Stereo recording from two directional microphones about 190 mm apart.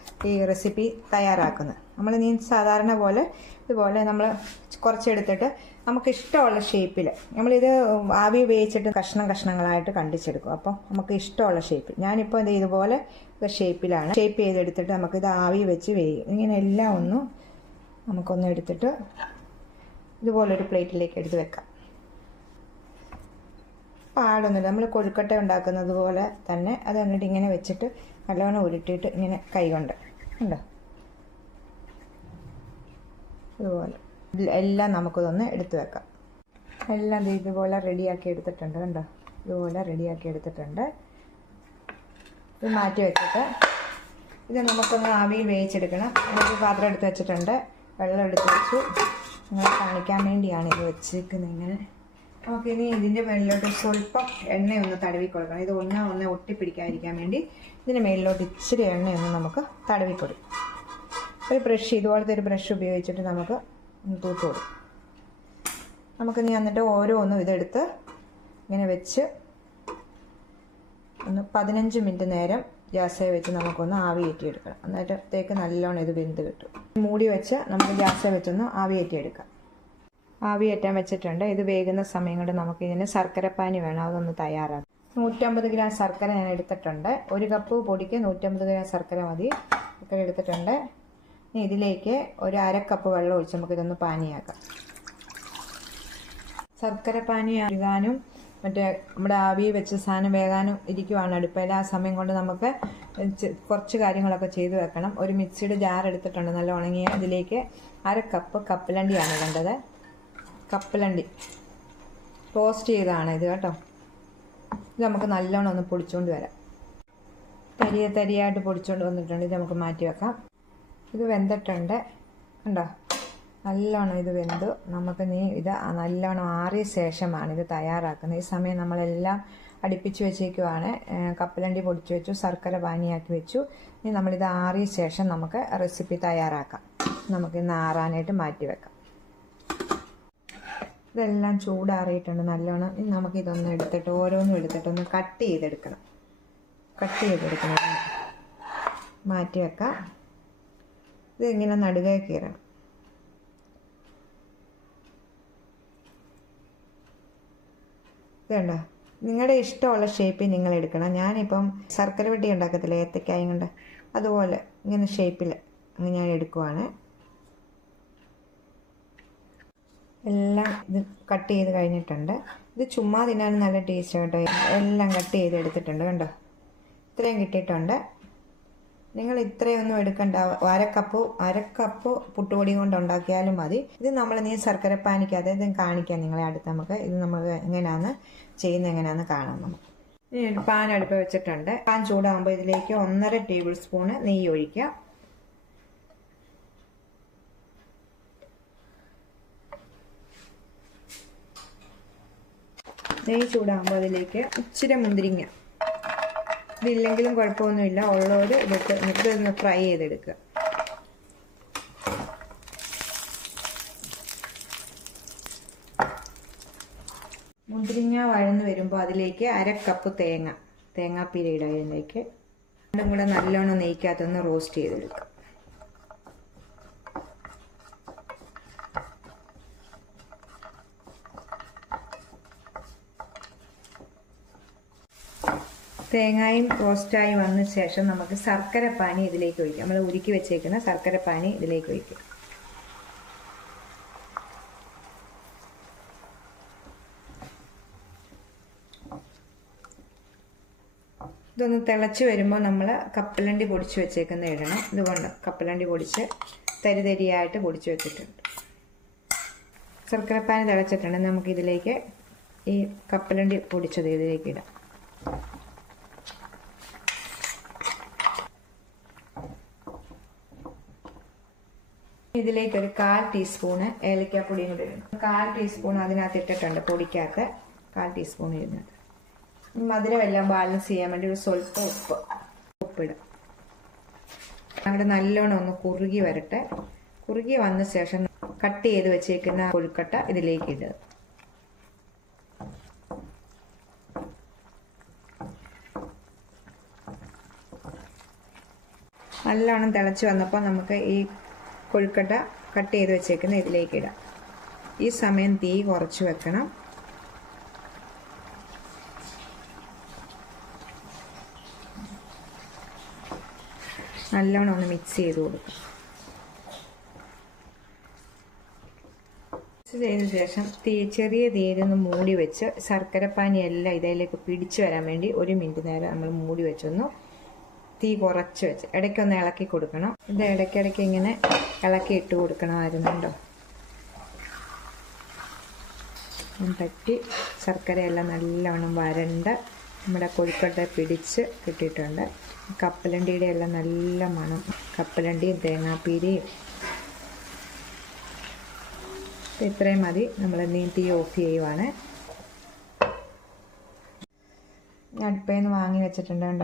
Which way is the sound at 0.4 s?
35° left (ahead or behind).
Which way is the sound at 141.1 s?
35° left (ahead or behind).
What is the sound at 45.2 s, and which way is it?
A woman's voice, 40° left (ahead or behind).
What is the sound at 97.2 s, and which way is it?
A woman's voice, 35° left (ahead or behind).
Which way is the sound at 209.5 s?
55° left (ahead or behind).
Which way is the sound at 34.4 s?
25° left (ahead or behind).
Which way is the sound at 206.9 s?
55° left (ahead or behind).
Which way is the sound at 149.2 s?
40° left (ahead or behind).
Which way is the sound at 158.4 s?
35° left (ahead or behind).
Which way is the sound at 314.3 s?
55° left (ahead or behind).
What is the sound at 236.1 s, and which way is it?
Speech, 55° left (ahead or behind).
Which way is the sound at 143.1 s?
45° left (ahead or behind).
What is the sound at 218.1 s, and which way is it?
Speech, 55° left (ahead or behind).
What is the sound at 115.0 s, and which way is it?
A woman's voice, 25° left (ahead or behind).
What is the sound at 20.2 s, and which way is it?
Speech, 30° left (ahead or behind).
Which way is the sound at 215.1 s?
10° right (ahead or behind).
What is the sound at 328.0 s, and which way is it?
Speech, 50° left (ahead or behind).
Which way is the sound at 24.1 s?
35° left (ahead or behind).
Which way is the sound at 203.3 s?
45° left (ahead or behind).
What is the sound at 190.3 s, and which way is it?
A woman's voice, 40° left (ahead or behind).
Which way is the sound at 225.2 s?
50° left (ahead or behind).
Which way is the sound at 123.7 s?
25° left (ahead or behind).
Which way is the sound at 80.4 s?
Centre (ahead or behind).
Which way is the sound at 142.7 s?
30° left (ahead or behind).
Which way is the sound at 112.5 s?
25° left (ahead or behind).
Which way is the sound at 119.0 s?
30° left (ahead or behind).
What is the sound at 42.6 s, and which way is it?
Speech, 25° left (ahead or behind).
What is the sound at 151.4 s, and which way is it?
Speech, 40° left (ahead or behind).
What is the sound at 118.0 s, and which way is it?
Speech, 30° left (ahead or behind).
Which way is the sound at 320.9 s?
55° left (ahead or behind).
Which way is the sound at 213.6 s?
10° right (ahead or behind).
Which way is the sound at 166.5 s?
35° left (ahead or behind).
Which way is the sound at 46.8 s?
30° left (ahead or behind).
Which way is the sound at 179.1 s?
40° left (ahead or behind).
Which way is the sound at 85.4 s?
30° left (ahead or behind).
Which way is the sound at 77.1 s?
20° left (ahead or behind).